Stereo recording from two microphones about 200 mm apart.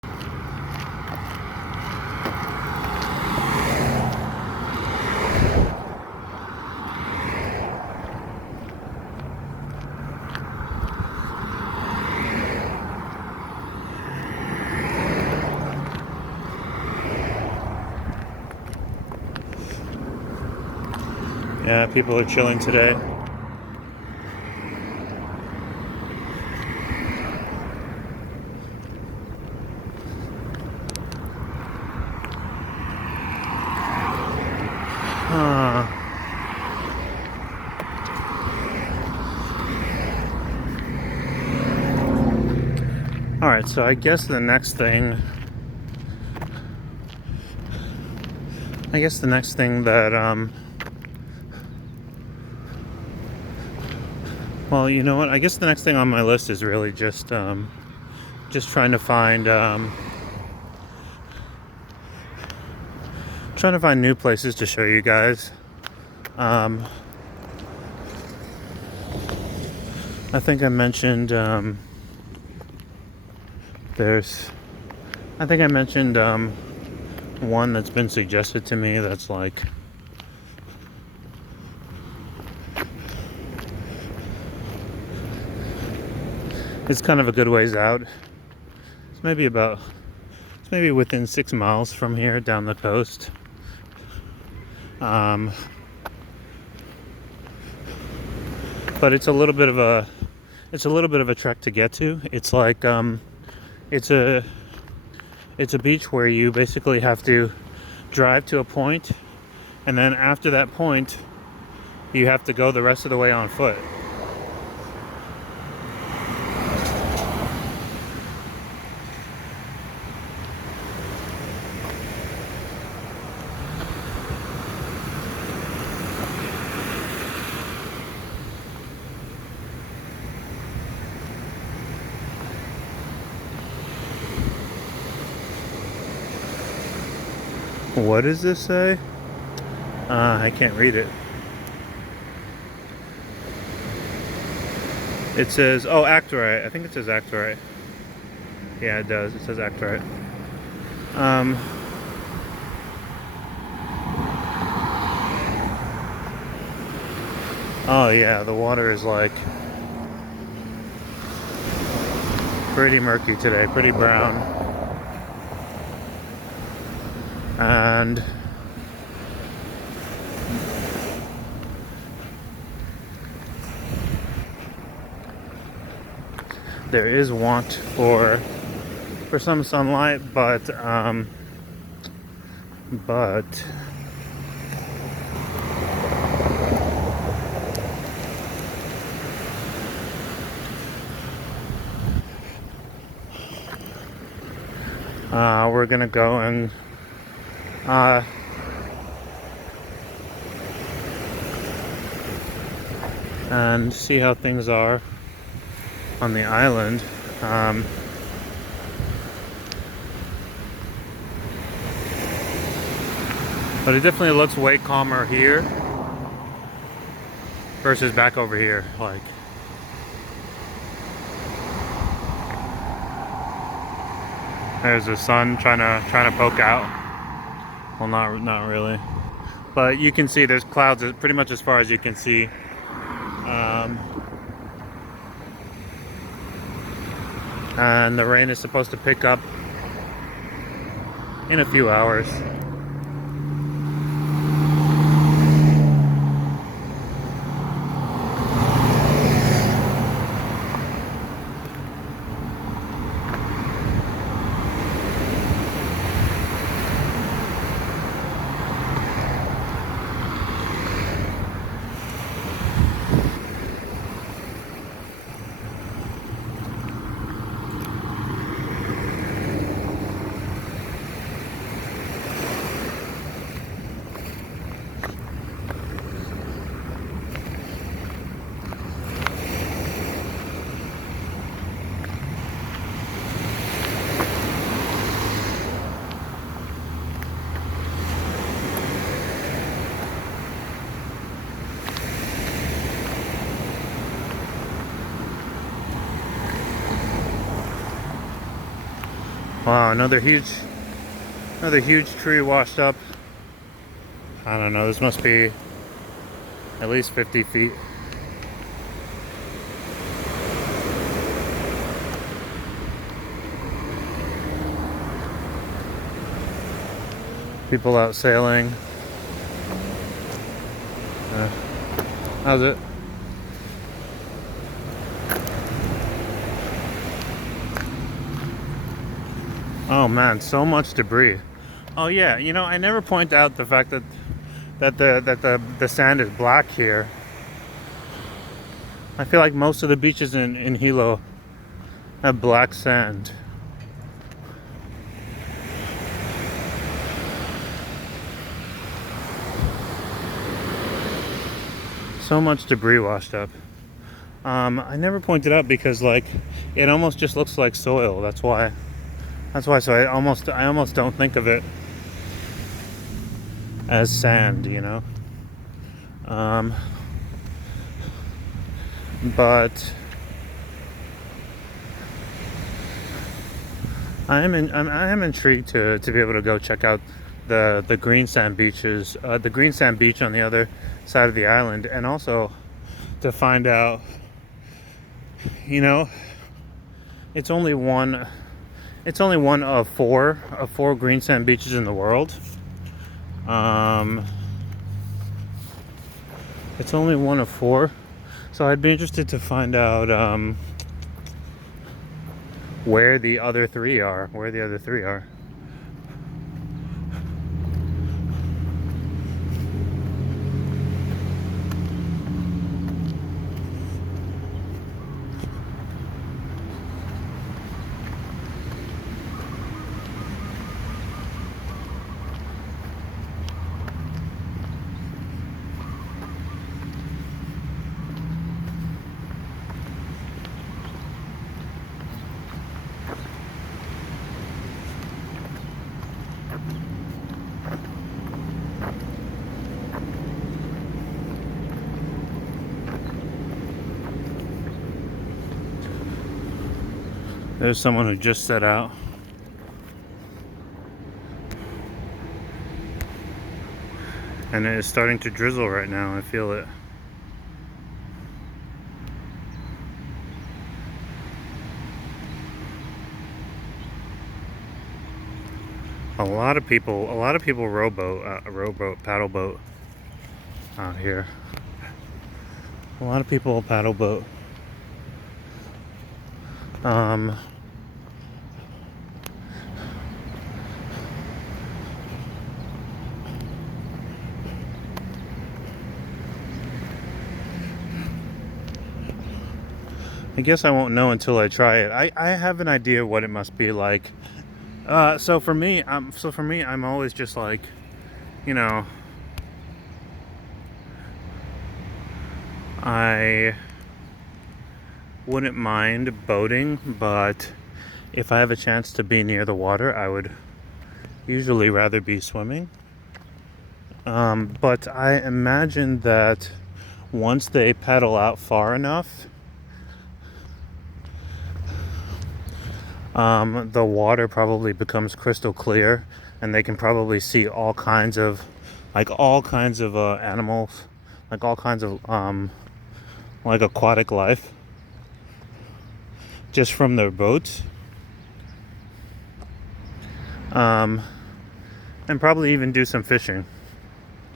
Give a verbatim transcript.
Yeah, people are chilling today. Huh. All right, so I guess the next thing I guess the next thing that um Well, you know what? I guess the next thing on my list is really just, um, just trying to find, um, trying to find new places to show you guys. Um, I think I mentioned, um, there's, I think I mentioned, um, one that's been suggested to me that's like, it's kind of a good ways out. It's maybe about, it's maybe within six miles from here down the coast. Um, but it's a little bit of a, it's a little bit of a trek to get to. It's like, um, it's a, it's a beach where you basically have to drive to a point, and then after that point, you have to go the rest of the way on foot. What does this say? Uh, I can't read it. It says, oh, Actorite. I think it says Actorite. Yeah, it does. It says Actorite. Um, oh, yeah, the water is like pretty murky today, pretty brown. And there is want for for some sunlight, but um, but uh, we're gonna go and Uh, and see how things are on the island. Um, but it definitely looks way calmer here versus back over here. Like, there's the sun trying to trying to poke out. Well, not not really, but you can see there's clouds pretty much as far as you can see. Um, and the rain is supposed to pick up in a few hours. Wow, another huge, another huge tree washed up. I don't know, this must be at least fifty feet. People out sailing. Uh, how's it? Oh man, so much debris. Oh yeah, you know, I never point out the fact that that the that the the sand is black here. I feel like most of the beaches in in Hilo have black sand. So much debris washed up. Um, I never pointed out because like it almost just looks like soil. That's why. That's why, so I almost, I almost don't think of it as sand, you know. Um, but I am, in, I'm, I am intrigued to to be able to go check out the the green sand beaches, uh, the green sand beach on the other side of the island, and also to find out, you know, it's only one. It's only one of four of four green sand beaches in the world. Um, it's only one of four, so I'd be interested to find out um, where the other three are. Where the other three are. There's someone who just set out. And it is starting to drizzle right now, I feel it. A lot of people, a lot of people rowboat, uh, rowboat, paddle boat out here. A lot of people paddle boat. Um, I guess I won't know until I try it. I, I have an idea what it must be like. Uh, so for me, um, so for me, I'm always just like, you know, I wouldn't mind boating, but if I have a chance to be near the water, I would usually rather be swimming. Um, but I imagine that once they paddle out far enough, Um, the water probably becomes crystal clear, and they can probably see all kinds of, like all kinds of uh, animals, like all kinds of um, like aquatic life, just from their boats. Um, and probably even do some fishing.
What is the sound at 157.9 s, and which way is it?
Speech, 25° left (ahead or behind).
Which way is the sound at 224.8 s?
15° left (ahead or behind).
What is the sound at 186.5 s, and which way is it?
Vehicle, 50° right (ahead or behind).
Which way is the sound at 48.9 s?
20° left (ahead or behind).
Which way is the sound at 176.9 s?
20° left (ahead or behind).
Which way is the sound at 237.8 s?
20° left (ahead or behind).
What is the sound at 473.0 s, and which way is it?
Speech, 25° left (ahead or behind).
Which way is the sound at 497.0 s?
20° left (ahead or behind).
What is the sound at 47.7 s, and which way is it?
Vehicle, 30° left (ahead or behind).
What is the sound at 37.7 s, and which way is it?
Vehicle, 5° right (ahead or behind).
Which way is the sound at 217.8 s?
20° left (ahead or behind).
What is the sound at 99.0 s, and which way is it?
Speech, 25° left (ahead or behind).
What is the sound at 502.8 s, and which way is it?
Speech, 10° left (ahead or behind).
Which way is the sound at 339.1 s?
15° left (ahead or behind).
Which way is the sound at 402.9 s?
20° left (ahead or behind).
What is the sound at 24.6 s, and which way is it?
Vehicle, 45° right (ahead or behind).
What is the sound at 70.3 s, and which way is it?
Speech, 25° left (ahead or behind).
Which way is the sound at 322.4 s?
25° left (ahead or behind).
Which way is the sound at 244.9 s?
30° right (ahead or behind).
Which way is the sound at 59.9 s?
50° right (ahead or behind).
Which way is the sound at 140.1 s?
25° left (ahead or behind).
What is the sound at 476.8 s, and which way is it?
Speech, 25° left (ahead or behind).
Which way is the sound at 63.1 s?
30° left (ahead or behind).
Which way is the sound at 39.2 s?
25° right (ahead or behind).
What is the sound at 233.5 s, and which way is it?
Vehicle, 35° left (ahead or behind).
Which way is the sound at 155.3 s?
50° right (ahead or behind).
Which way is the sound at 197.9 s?
20° left (ahead or behind).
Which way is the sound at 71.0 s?
25° left (ahead or behind).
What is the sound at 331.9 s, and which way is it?
Speech, 20° left (ahead or behind).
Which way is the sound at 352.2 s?
25° left (ahead or behind).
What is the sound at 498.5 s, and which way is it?
Speech, 10° left (ahead or behind).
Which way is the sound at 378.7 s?
25° left (ahead or behind).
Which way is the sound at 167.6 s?
25° left (ahead or behind).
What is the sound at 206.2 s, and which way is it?
Speech, 20° left (ahead or behind).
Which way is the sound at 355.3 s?
35° left (ahead or behind).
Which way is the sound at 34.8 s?
5° left (ahead or behind).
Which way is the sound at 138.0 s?
15° left (ahead or behind).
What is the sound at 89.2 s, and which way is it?
Speech, 30° left (ahead or behind).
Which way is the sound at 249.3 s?
50° right (ahead or behind).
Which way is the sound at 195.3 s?
25° left (ahead or behind).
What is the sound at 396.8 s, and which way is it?
Speech, 30° left (ahead or behind).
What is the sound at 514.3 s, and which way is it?
Speech, 10° left (ahead or behind).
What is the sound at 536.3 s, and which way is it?
Speech, 35° left (ahead or behind).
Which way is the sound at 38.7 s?
40° right (ahead or behind).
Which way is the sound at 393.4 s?
30° left (ahead or behind).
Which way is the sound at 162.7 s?
20° left (ahead or behind).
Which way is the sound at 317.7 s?
20° left (ahead or behind).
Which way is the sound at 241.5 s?
25° left (ahead or behind).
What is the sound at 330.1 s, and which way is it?
Speech, 20° left (ahead or behind).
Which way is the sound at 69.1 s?
35° right (ahead or behind).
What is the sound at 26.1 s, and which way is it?
Vehicle, 35° right (ahead or behind).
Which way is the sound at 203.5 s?
25° left (ahead or behind).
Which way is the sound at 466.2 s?
5° left (ahead or behind).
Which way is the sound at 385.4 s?
40° left (ahead or behind).